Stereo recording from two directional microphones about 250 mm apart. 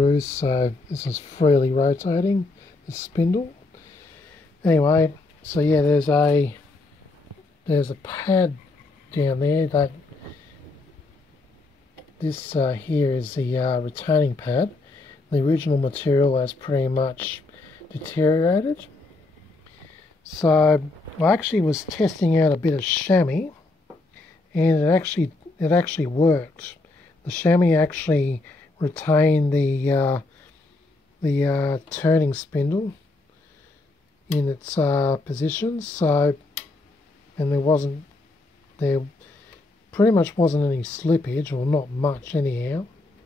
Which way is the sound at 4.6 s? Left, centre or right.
Centre.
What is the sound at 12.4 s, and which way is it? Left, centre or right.
Speech, left.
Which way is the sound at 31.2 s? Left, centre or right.
Centre.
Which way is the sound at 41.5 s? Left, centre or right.
Centre.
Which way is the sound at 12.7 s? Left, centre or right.
Centre.